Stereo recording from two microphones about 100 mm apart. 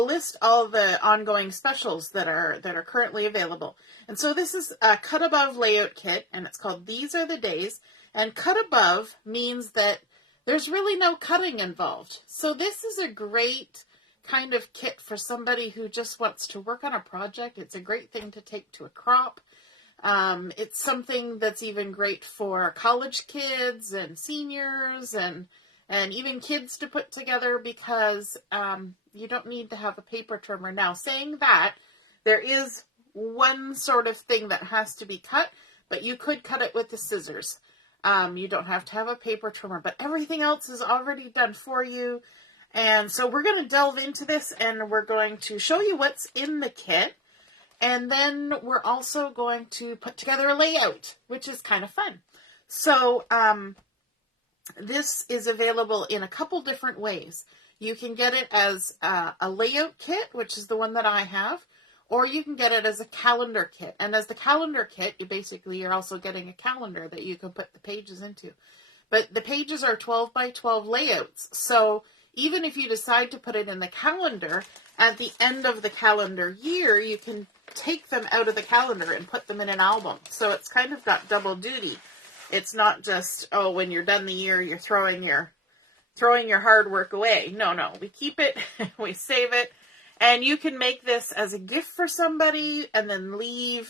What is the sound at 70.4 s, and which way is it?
Speech, 45° left (ahead or behind).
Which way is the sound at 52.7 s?
35° left (ahead or behind).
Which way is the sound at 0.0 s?
35° left (ahead or behind).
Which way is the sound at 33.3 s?
35° left (ahead or behind).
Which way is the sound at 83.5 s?
45° left (ahead or behind).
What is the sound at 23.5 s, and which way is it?
Speech, 45° left (ahead or behind).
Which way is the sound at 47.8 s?
40° left (ahead or behind).